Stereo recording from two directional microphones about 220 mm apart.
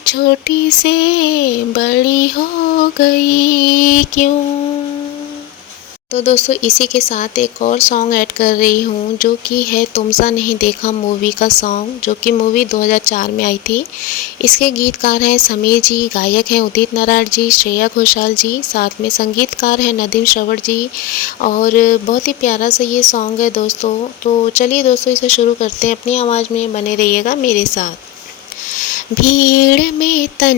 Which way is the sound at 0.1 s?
50° left (ahead or behind).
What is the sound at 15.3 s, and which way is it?
Speech, 40° left (ahead or behind).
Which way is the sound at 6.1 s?
30° left (ahead or behind).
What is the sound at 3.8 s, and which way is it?
Speech, 35° left (ahead or behind).